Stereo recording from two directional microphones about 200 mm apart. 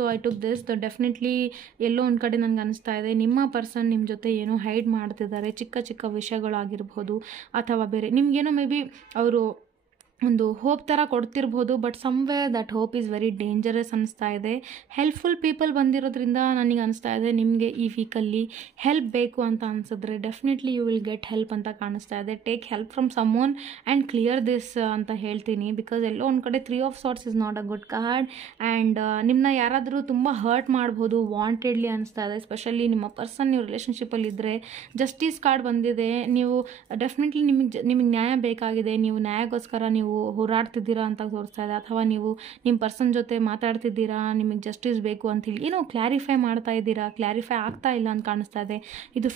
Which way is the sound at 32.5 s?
30° right (ahead or behind).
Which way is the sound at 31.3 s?
20° right (ahead or behind).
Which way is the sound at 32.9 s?
30° right (ahead or behind).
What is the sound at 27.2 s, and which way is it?
A woman's voice, 20° right (ahead or behind).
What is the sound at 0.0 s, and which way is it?
Speech, 45° right (ahead or behind).